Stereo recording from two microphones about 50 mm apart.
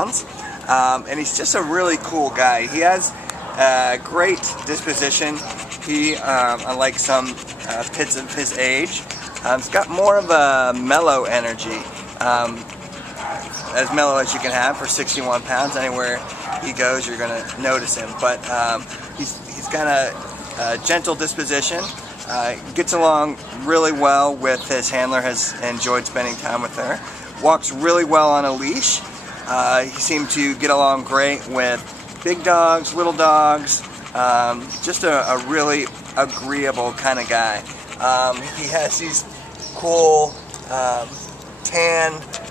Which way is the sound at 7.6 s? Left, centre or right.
Centre.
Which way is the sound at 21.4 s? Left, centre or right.
Right.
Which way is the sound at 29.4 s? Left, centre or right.
Centre.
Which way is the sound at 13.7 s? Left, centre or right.
Right.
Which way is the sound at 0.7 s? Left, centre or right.
Centre.